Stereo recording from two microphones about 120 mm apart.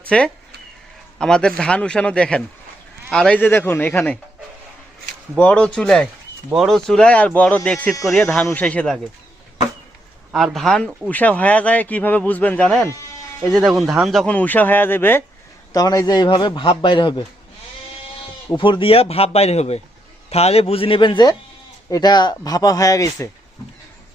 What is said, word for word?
আছে আমাদের ধান উঠানো দেখেন। আর এই যে দেখুন এখানে বড় চুলায় বড় চুলায় আর বড় ডেকচিত করিয়ে ধান উঠাইছে লাগে। আর ধান উষা হয়ে যায় কিভাবে বুঝবেন জানেন? এই যে দেখুন ধান যখন উষা হয়ে যাবে তখন এই যে এইভাবে ভাপ বাইরে হবে, উপর দিয়া ভাপ বাইরে হবে, তাহলে বুঝে নেবেন যে এটা ভাপা হয়ে গেছে।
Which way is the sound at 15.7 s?
35° left (ahead or behind).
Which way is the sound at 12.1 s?
15° left (ahead or behind).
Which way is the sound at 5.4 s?
10° left (ahead or behind).